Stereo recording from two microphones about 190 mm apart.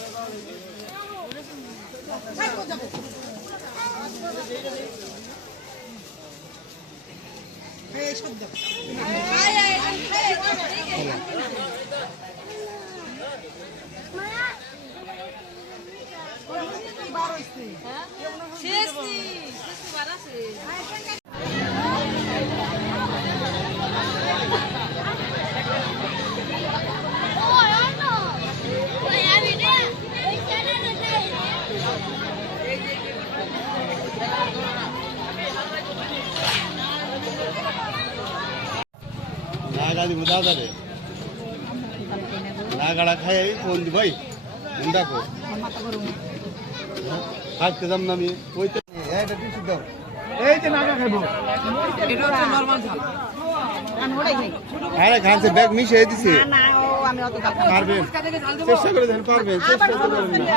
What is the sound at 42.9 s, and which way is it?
Speech, 45° right (ahead or behind).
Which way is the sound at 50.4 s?
15° right (ahead or behind).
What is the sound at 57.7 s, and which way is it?
Speech, 75° right (ahead or behind).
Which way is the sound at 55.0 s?
65° right (ahead or behind).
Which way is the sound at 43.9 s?
65° right (ahead or behind).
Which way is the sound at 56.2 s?
45° left (ahead or behind).